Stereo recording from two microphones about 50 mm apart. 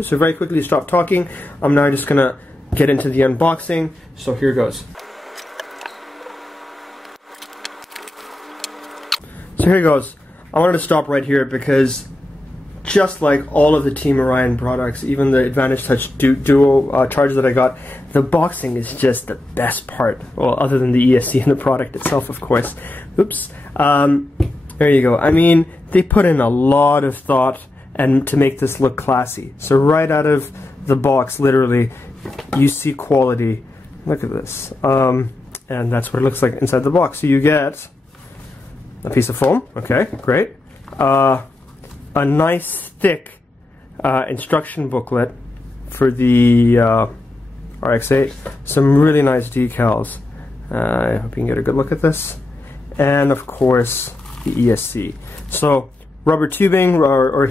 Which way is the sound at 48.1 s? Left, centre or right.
Left.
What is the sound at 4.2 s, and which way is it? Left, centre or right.
Speech, centre.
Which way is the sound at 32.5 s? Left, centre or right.
Left.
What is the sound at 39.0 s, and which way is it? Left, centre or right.
Speech, left.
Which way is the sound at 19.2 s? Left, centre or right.
Left.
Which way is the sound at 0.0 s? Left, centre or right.
Left.